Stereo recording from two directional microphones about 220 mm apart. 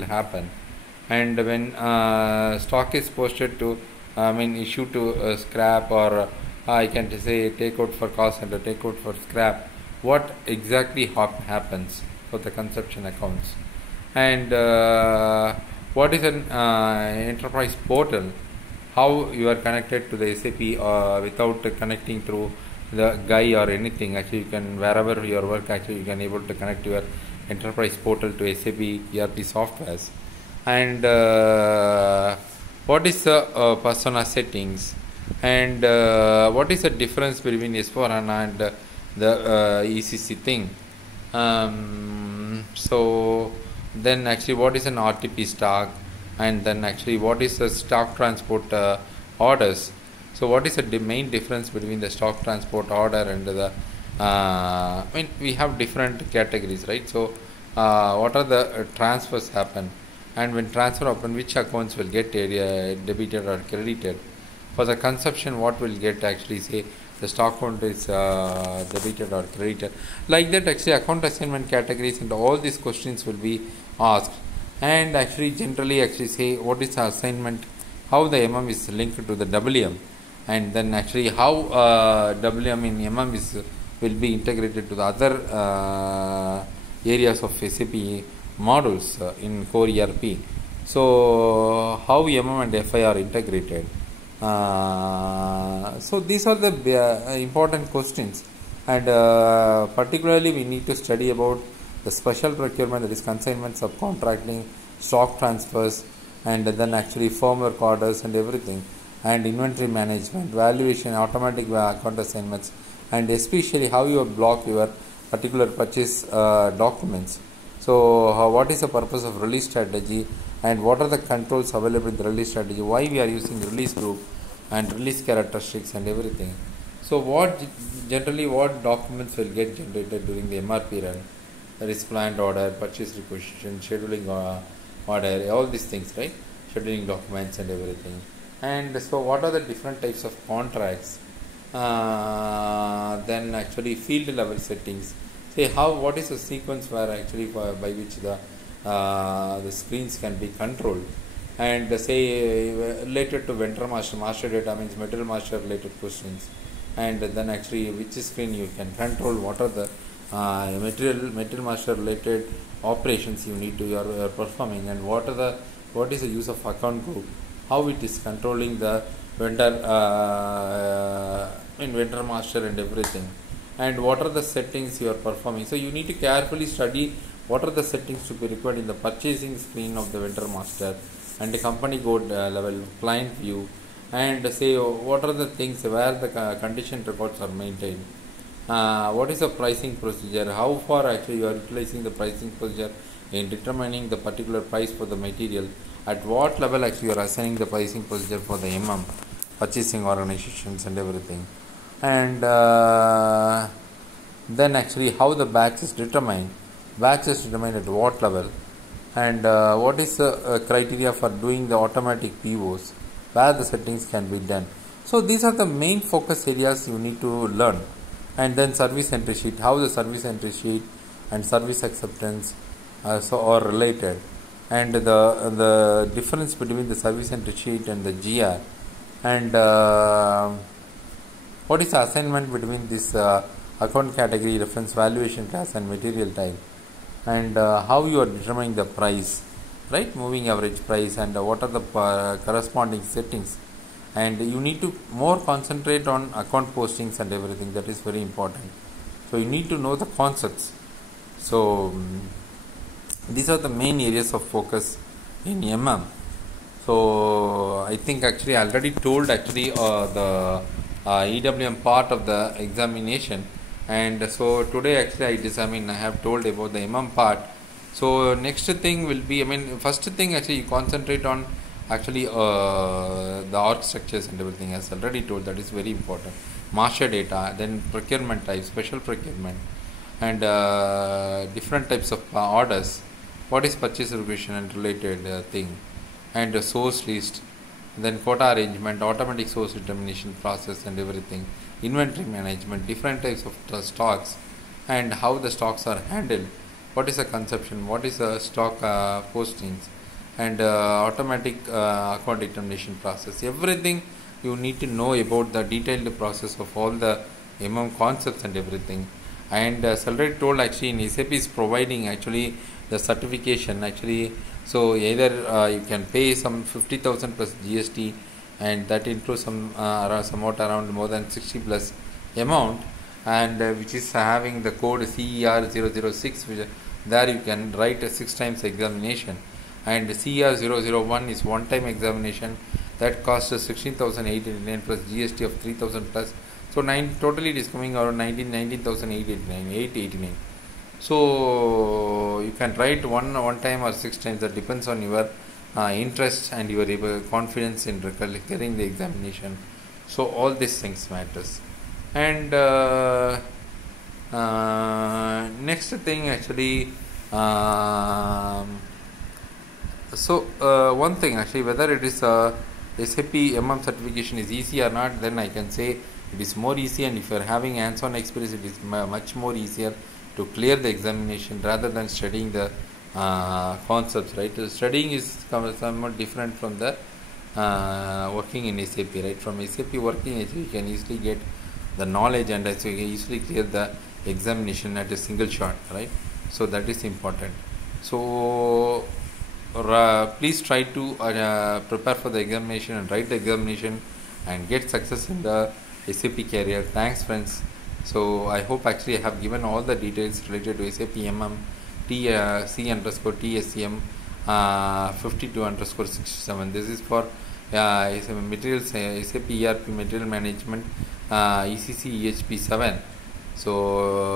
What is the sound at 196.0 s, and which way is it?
Speech, 10° right (ahead or behind).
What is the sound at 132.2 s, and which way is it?
A man's voice, 20° right (ahead or behind).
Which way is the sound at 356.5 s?
Centre (ahead or behind).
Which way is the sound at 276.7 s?
Centre (ahead or behind).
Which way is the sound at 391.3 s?
Centre (ahead or behind).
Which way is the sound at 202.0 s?
15° right (ahead or behind).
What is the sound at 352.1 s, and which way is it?
Speech, 5° right (ahead or behind).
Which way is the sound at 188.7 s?
5° right (ahead or behind).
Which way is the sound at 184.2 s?
10° right (ahead or behind).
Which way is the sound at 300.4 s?
Centre (ahead or behind).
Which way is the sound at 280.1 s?
Centre (ahead or behind).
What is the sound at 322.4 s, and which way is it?
Speech, centre (ahead or behind).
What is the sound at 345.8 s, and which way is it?
Speech, 5° left (ahead or behind).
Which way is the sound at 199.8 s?
10° right (ahead or behind).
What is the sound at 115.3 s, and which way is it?
Speech, 15° right (ahead or behind).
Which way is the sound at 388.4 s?
Centre (ahead or behind).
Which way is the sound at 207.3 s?
15° right (ahead or behind).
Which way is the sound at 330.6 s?
5° left (ahead or behind).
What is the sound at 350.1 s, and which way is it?
Speech, centre (ahead or behind).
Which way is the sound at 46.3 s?
Centre (ahead or behind).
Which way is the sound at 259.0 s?
Centre (ahead or behind).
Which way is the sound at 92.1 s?
5° right (ahead or behind).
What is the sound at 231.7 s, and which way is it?
Speech, 15° right (ahead or behind).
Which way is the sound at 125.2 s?
10° right (ahead or behind).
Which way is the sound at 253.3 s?
10° right (ahead or behind).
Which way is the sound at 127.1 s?
5° right (ahead or behind).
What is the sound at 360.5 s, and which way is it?
Speech, 25° left (ahead or behind).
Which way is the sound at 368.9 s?
5° right (ahead or behind).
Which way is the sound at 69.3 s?
Centre (ahead or behind).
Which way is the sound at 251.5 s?
10° right (ahead or behind).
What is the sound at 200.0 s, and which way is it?
Speech, centre (ahead or behind).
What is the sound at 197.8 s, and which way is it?
Speech, centre (ahead or behind).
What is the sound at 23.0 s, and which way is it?
A man's voice, 5° left (ahead or behind).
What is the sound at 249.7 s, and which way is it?
Speech, 10° right (ahead or behind).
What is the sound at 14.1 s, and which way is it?
Speech, 5° left (ahead or behind).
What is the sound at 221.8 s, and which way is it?
Speech, 15° right (ahead or behind).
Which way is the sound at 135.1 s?
15° right (ahead or behind).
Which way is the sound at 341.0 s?
Centre (ahead or behind).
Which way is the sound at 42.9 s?
Centre (ahead or behind).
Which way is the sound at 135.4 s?
5° right (ahead or behind).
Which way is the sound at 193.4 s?
5° right (ahead or behind).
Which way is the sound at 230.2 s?
10° right (ahead or behind).